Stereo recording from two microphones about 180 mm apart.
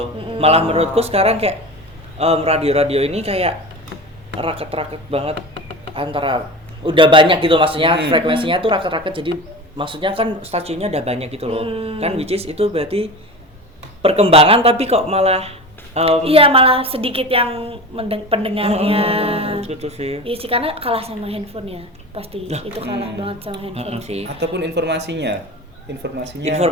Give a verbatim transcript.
Mm-hmm. Malah menurutku sekarang kayak um, radio-radio ini kayak raket-raket banget antara udah banyak gitu maksudnya mm-hmm. frekuensinya tuh raket-raket jadi maksudnya kan stasiunnya udah banyak gitu loh. Mm. Kan which is itu berarti perkembangan tapi kok malah um, iya malah sedikit yang mendeng- pendengarnya mm, gitu sih. Iya sih karena kalah sama handphone ya pasti nah, itu kalah mm, banget sama handphone mm, sih. Ataupun informasinya informasinya Inform-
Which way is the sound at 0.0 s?
30° right (ahead or behind).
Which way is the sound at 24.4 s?
75° right (ahead or behind).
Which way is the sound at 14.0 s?
30° right (ahead or behind).